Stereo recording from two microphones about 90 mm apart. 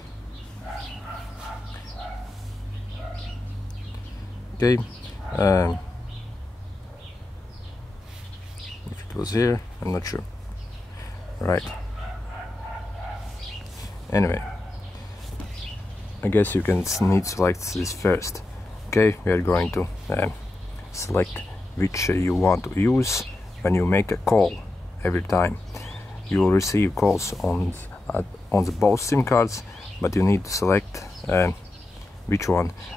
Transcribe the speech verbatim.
Okay, um, if it was here, I'm not sure. Right. Anyway, I guess you can need to select this first. Okay, we are going to uh, select which uh, you want to use when you make a call. Every time you will receive calls on uh, on the both SIM cards, but you need to select uh, which one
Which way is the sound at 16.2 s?
20° left (ahead or behind).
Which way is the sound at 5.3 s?
40° left (ahead or behind).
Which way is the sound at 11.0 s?
35° left (ahead or behind).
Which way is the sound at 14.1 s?
35° left (ahead or behind).